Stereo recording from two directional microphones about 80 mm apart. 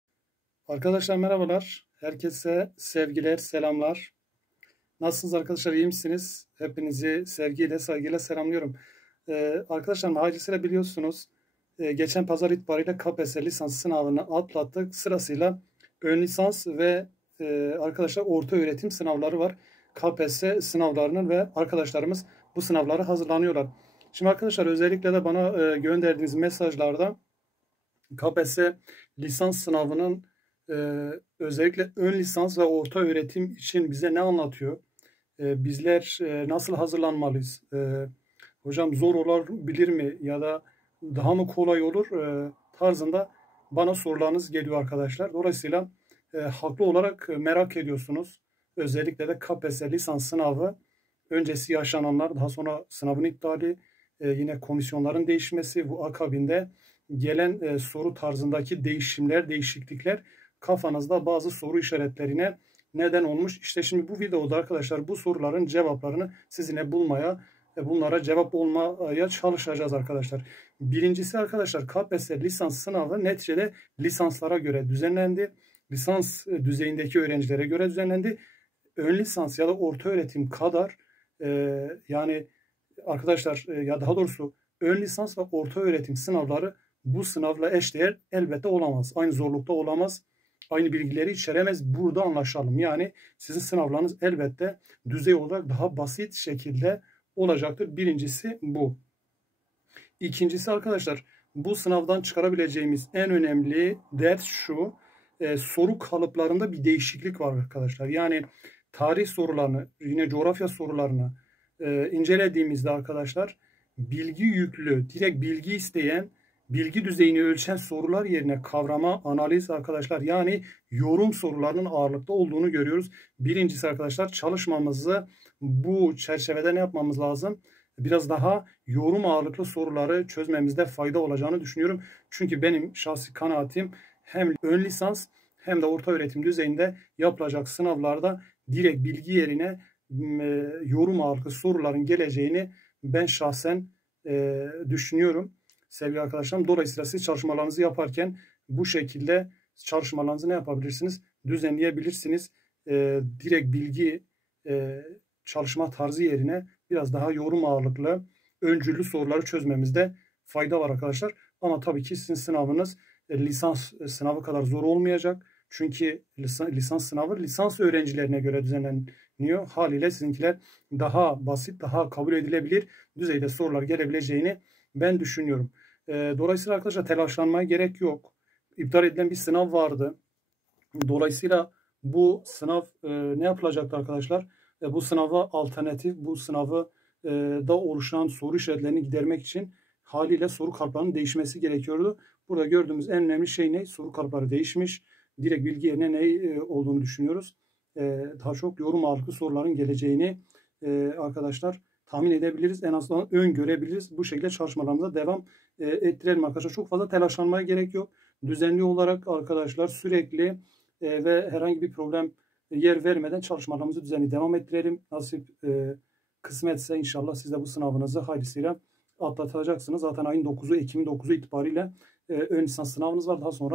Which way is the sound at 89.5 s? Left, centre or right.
Right.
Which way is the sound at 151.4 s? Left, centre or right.
Right.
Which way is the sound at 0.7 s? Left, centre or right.
Right.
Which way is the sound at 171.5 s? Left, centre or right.
Right.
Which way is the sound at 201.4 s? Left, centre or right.
Right.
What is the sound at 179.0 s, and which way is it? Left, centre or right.
Speech, right.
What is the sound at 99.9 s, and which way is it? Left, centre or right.
Speech, right.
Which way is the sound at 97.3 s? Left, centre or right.
Right.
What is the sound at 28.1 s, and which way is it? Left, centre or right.
Speech, right.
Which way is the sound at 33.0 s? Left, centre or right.
Right.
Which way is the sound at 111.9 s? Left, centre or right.
Right.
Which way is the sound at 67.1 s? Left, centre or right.
Right.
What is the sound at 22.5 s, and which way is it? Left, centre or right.
Speech, right.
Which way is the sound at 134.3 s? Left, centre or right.
Right.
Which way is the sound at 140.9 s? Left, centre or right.
Right.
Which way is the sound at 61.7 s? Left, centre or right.
Right.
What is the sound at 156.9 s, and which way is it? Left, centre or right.
Speech, right.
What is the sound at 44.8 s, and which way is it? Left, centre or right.
Speech, right.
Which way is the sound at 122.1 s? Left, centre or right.
Right.